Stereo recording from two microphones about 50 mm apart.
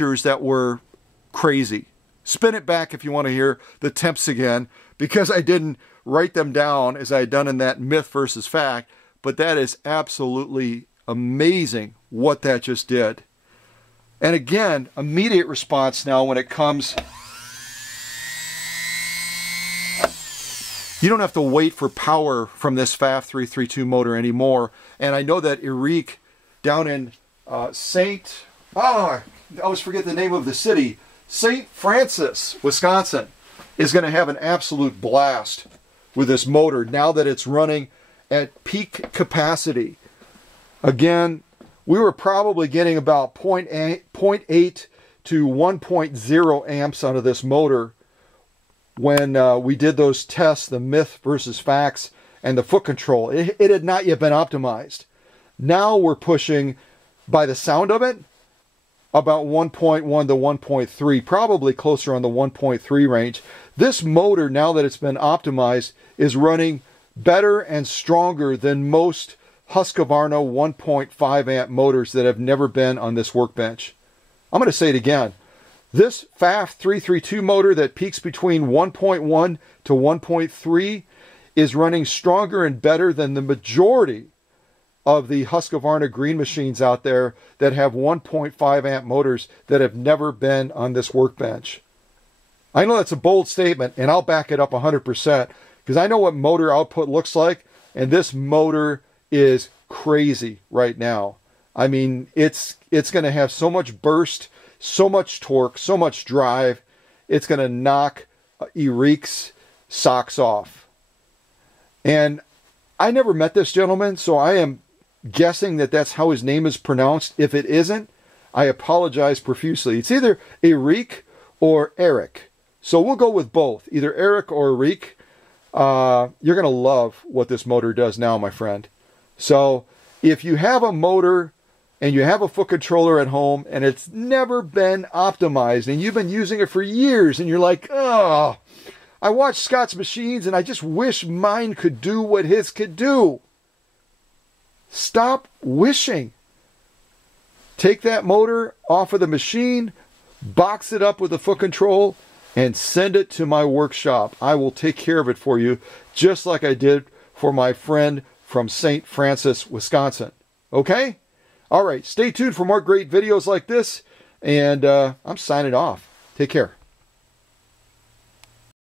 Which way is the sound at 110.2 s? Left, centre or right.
Left.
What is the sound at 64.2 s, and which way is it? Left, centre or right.
Speech, left.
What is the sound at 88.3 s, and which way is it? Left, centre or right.
Speech, left.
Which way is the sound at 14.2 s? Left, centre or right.
Left.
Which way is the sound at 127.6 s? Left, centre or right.
Left.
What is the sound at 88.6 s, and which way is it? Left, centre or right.
Speech, left.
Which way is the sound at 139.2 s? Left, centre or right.
Left.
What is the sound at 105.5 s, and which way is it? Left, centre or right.
A man's voice, left.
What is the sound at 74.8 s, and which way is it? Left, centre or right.
Speech, left.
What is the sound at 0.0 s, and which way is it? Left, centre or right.
Speech, left.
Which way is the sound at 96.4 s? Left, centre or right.
Left.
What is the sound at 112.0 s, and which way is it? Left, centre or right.
A man's voice, left.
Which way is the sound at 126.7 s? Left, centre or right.
Left.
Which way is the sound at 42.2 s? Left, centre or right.
Left.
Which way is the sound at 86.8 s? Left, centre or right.
Left.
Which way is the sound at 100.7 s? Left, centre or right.
Centre.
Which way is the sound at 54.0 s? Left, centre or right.
Centre.